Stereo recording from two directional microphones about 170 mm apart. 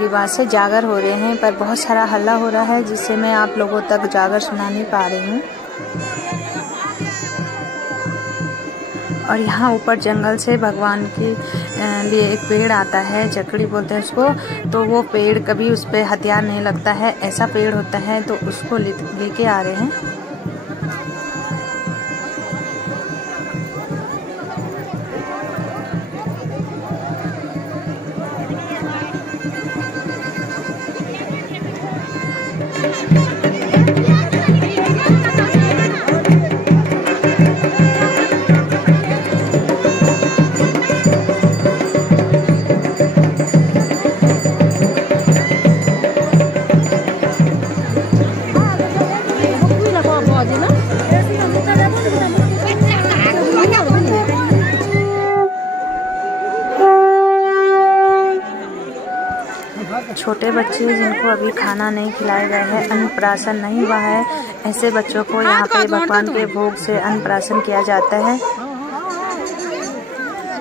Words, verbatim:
परिवार से जागर हो रहे हैं, पर बहुत सारा हल्ला हो रहा है जिससे मैं आप लोगों तक जागर सुना नहीं पा रही हूँ। और यहाँ ऊपर जंगल से भगवान के लिए एक पेड़ आता है, चकड़ी बोलते हैं उसको, तो वो पेड़ कभी उस पर हथियार नहीं लगता है, ऐसा पेड़ होता है, तो उसको लेके आ रहे हैं। छोटे बच्चे जिनको अभी खाना नहीं खिलाया गया है, अन्नप्राशन नहीं हुआ है, ऐसे बच्चों को यहाँ पे भगवान के भोग से अन्नप्राशन किया जाता है।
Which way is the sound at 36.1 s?
60° left (ahead or behind).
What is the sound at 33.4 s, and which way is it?
Music, 60° left (ahead or behind).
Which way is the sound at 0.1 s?
25° left (ahead or behind).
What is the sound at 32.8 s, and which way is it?
Music, 45° left (ahead or behind).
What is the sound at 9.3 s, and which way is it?
A woman's voice, 15° left (ahead or behind).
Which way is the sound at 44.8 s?
50° left (ahead or behind).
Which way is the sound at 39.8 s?
30° left (ahead or behind).